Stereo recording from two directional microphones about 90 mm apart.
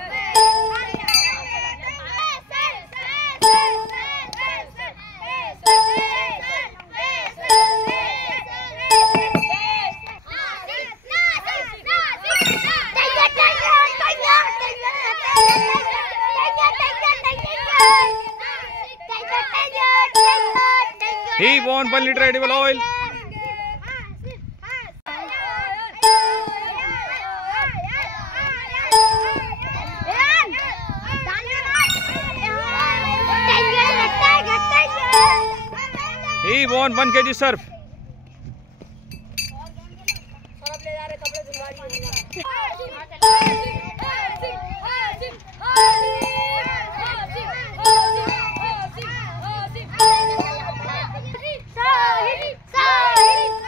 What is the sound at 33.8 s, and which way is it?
Music, 5° right (ahead or behind).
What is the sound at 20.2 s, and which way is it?
Music, 30° right (ahead or behind).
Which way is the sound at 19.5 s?
25° right (ahead or behind).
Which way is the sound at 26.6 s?
35° right (ahead or behind).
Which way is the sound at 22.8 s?
10° right (ahead or behind).